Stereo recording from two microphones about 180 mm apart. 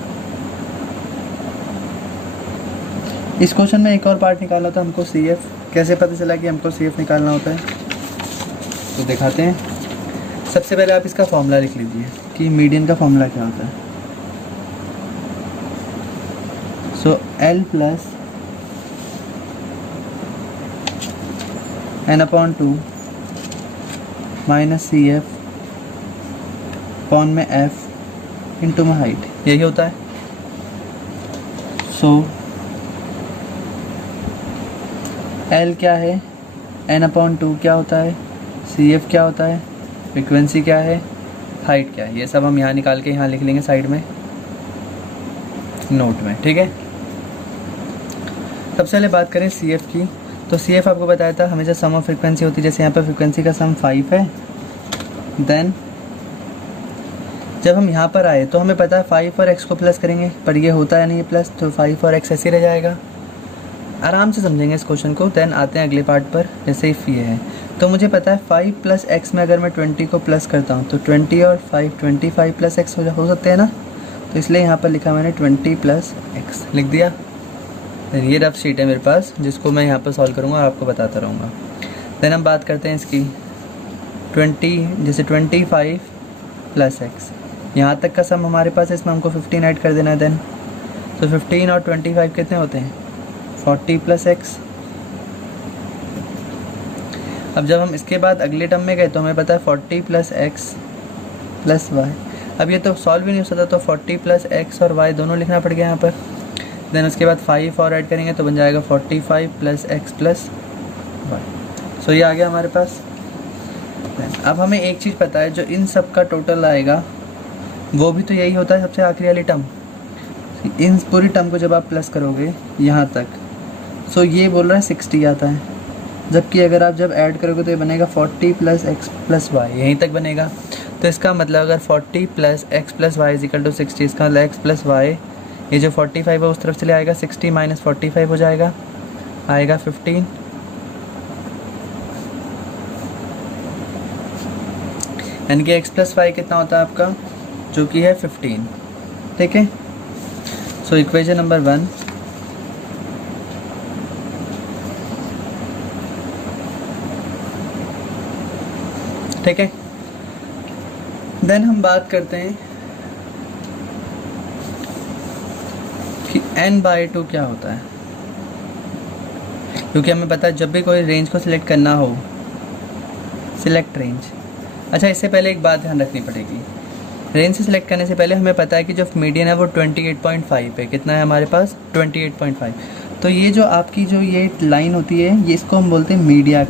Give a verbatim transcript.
इस क्वेश्चन में एक और पार्ट निकाला था हमको सी एफ। कैसे पता चला कि हमको सी एफ निकालना होता है, तो दिखाते हैं। सबसे पहले आप इसका फॉर्मूला लिख लीजिए कि मीडियन का फॉर्मूला क्या होता है। So L plus N upon two minus C F upon में एफ इंटू में हाइट, यही होता है। सो एल क्या है, एन अपॉन टू क्या होता है, सी एफ क्या होता है, फ्रिक्वेंसी क्या है, हाइट क्या है, ये सब हम यहाँ निकाल के यहाँ लिख लेंगे साइड में नोट में, ठीक है। सबसे पहले बात करें सी एफ की, तो सी एफ आपको बताया था हमेशा सम ऑफ फ्रिक्वेंसी होती है। जैसे यहाँ पर फ्रिक्वेंसी का सम फाइव है, देन जब हम यहाँ पर आए तो हमें पता है फाइव और एक्स को प्लस करेंगे, पर ये होता है नहीं प्लस, तो फाइव और एक्स ऐसे रह जाएगा। आराम से समझेंगे इस क्वेश्चन को। देन आते हैं अगले पार्ट पर। जैसे इफ ये है तो मुझे पता है फाइव प्लस एक्स में अगर मैं ट्वेंटी को प्लस करता हूँ तो ट्वेंटी और five twenty five plus x हो हो सकते हैं ना, तो इसलिए यहाँ पर लिखा मैंने ट्वेंटी प्लस एक्स लिख दिया। ये रफ शीट है मेरे पास जिसको मैं यहाँ पर सॉल्व करूँगा और आपको बताता रहूँगा। देन हम बात करते हैं इसकी ट्वेंटी, जैसे ट्वेंटी फाइव प्लस एक्स, यहाँ तक का सम हमारे पास है, इसमें हमको फिफ्टीन ऐड कर देना है। देन तो फिफ्टीन और ट्वेंटी फाइव कितने होते हैं, फोर्टी प्लस एक्स। अब जब हम इसके बाद अगले टर्म में गए तो हमें पता है forty plus x plus Y. अब ये तो सॉल्व भी नहीं हो सकता, तो फोर्टी प्लस एक्स और वाई दोनों लिखना पड़ गया यहाँ पर। देन उसके बाद फाइव और ऐड करेंगे तो बन जाएगा forty five plus x plus Y. सो ये आ गया हमारे पास। अब हमें एक चीज़ पता है, जो इन सब का टोटल आएगा वो भी तो यही होता है सबसे आखिरी वाली टर्म। इन पूरी टर्म को जब आप प्लस करोगे यहाँ तक, सो ये बोल रहा है सिक्सटी आता है, जबकि अगर आप जब ऐड करोगे तो ये बनेगा forty plus x plus Y, यहीं तक बनेगा। तो इसका मतलब अगर forty plus x plus Y is equal to sixty, इसका मतलब एक्स प्लस वाई, ये जो फोर्टी फाइव है उस तरफ चले आएगा, सिक्सटी माइनस फोर्टी फाइव हो जाएगा, आएगा फिफ्टीन। यानी कि एक्स प्लस वाई कितना होता है आपका, जो कि है फिफ्टीन, ठीक है। सो इक्वेशन नंबर वन, ठीक है। देन हम बात करते हैं कि n बाई टू क्या होता है, क्योंकि हमें पता है जब भी कोई रेंज को सिलेक्ट करना हो, सिलेक्ट रेंज। अच्छा, इससे पहले एक बात ध्यान रखनी पड़ेगी, रेंज से सिलेक्ट करने से पहले हमें पता है कि जो मीडियन है वो ट्वेंटी एट पॉइंट फाइव है। कितना है हमारे पास, ट्वेंटी एट पॉइंट फाइव। तो ये जो आपकी जो ये लाइन होती है, ये इसको हम बोलते हैं मीडिया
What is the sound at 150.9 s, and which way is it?
Speech, 65° left (ahead or behind).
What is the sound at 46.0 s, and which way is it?
Speech, 70° left (ahead or behind).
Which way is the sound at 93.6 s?
60° left (ahead or behind).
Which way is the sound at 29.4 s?
60° left (ahead or behind).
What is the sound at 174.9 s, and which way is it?
Speech, 65° left (ahead or behind).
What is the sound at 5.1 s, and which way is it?
Speech, 65° left (ahead or behind).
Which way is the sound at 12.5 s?
50° left (ahead or behind).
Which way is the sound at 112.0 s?
70° left (ahead or behind).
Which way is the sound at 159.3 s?
70° left (ahead or behind).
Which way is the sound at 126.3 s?
60° left (ahead or behind).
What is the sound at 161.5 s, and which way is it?
Speech, 70° left (ahead or behind).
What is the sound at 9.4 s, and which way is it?
Speech, 60° left (ahead or behind).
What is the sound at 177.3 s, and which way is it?
Speech, 65° left (ahead or behind).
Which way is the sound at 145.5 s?
65° left (ahead or behind).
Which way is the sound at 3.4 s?
45° left (ahead or behind).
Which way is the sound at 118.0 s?
65° left (ahead or behind).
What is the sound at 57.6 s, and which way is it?
Speech, 60° left (ahead or behind).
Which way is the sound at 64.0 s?
65° left (ahead or behind).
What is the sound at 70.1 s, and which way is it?
Speech, 65° left (ahead or behind).